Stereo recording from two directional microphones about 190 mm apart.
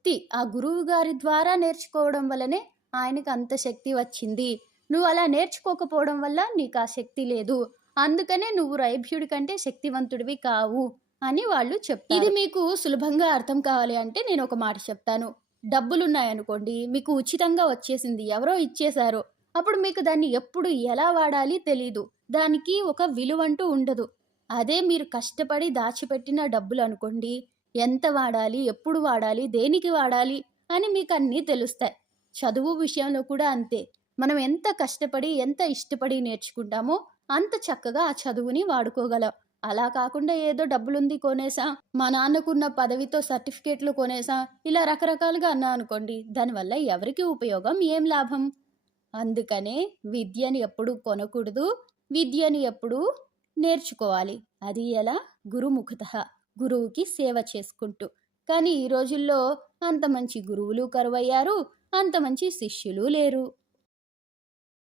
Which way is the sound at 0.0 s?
20° right (ahead or behind).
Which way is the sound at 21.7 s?
20° right (ahead or behind).